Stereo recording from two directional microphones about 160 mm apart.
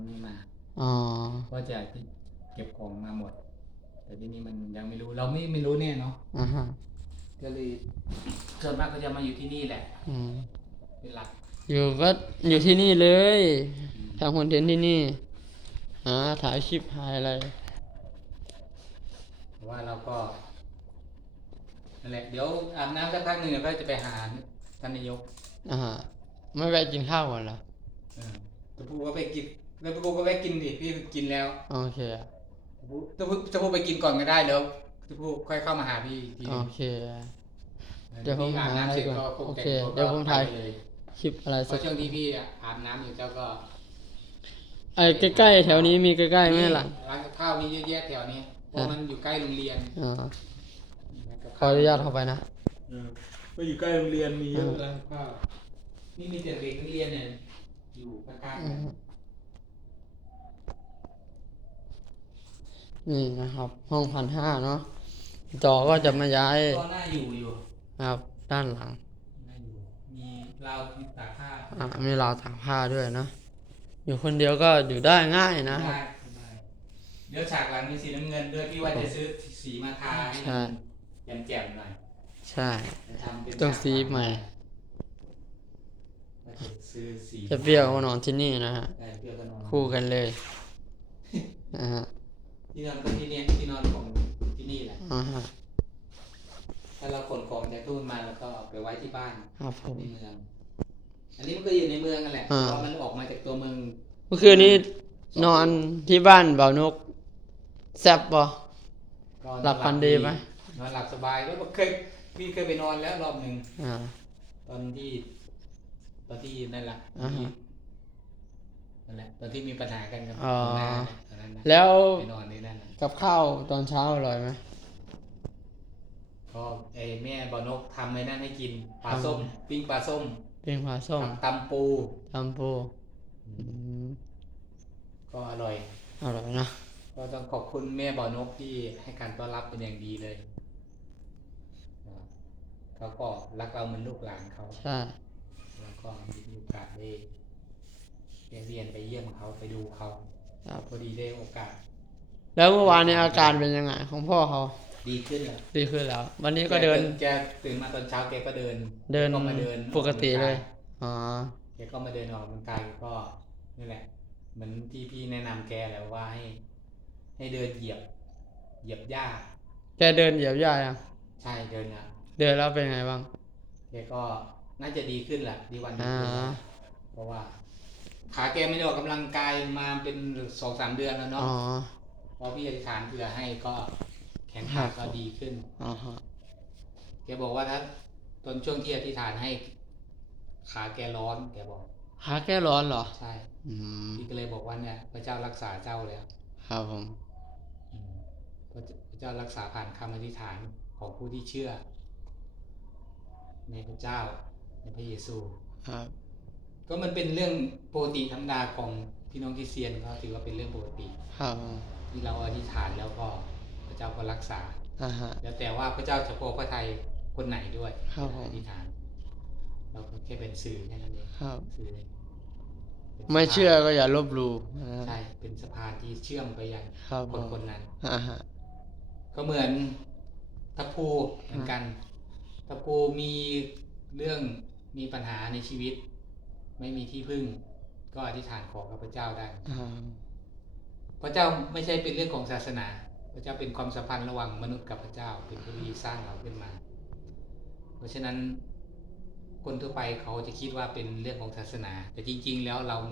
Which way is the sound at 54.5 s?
45° left (ahead or behind).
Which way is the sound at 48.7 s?
5° left (ahead or behind).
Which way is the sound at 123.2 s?
25° left (ahead or behind).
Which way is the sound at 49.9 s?
45° left (ahead or behind).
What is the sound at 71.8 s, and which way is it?
Speech, 15° left (ahead or behind).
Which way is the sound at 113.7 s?
5° left (ahead or behind).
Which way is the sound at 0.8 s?
30° left (ahead or behind).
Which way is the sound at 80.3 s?
5° left (ahead or behind).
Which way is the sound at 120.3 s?
10° left (ahead or behind).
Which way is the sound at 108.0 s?
Centre (ahead or behind).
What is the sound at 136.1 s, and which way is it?
Speech, 5° left (ahead or behind).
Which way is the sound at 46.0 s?
35° left (ahead or behind).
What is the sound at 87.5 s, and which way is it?
Speech, 10° left (ahead or behind).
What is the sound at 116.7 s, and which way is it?
Speech, 5° left (ahead or behind).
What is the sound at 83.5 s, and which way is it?
Speech, 30° left (ahead or behind).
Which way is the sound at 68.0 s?
5° left (ahead or behind).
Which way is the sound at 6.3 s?
30° left (ahead or behind).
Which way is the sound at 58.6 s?
30° left (ahead or behind).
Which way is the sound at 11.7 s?
15° left (ahead or behind).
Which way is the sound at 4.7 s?
15° left (ahead or behind).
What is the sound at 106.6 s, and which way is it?
Speech, 5° right (ahead or behind).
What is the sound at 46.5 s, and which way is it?
A man's voice, 15° left (ahead or behind).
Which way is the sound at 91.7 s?
30° left (ahead or behind).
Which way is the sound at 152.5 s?
10° left (ahead or behind).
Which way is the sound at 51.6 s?
25° left (ahead or behind).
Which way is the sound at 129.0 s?
10° left (ahead or behind).